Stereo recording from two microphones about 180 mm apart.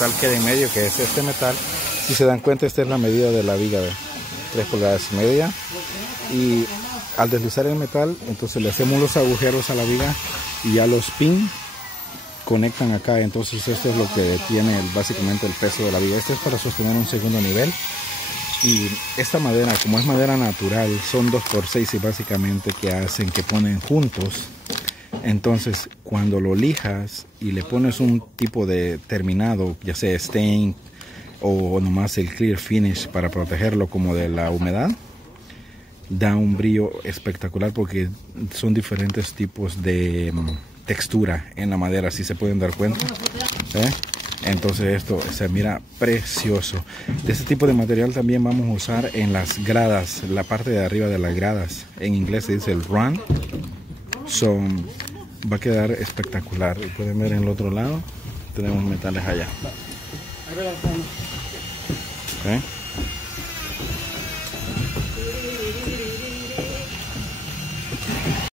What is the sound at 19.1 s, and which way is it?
Speech, 10° left (ahead or behind).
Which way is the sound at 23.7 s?
10° left (ahead or behind).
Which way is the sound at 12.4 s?
30° left (ahead or behind).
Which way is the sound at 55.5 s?
Centre (ahead or behind).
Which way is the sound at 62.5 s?
5° left (ahead or behind).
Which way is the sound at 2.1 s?
Centre (ahead or behind).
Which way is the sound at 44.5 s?
Centre (ahead or behind).